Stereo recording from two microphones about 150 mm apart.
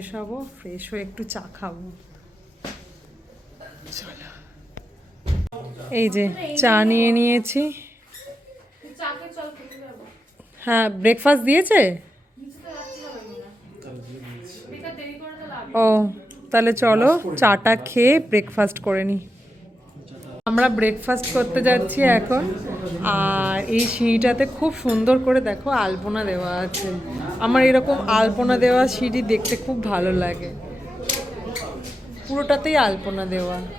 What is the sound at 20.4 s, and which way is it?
Speech, 10° right (ahead or behind).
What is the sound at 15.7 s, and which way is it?
A woman's voice, 15° right (ahead or behind).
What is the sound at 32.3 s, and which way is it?
Speech, 5° right (ahead or behind).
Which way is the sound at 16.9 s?
15° right (ahead or behind).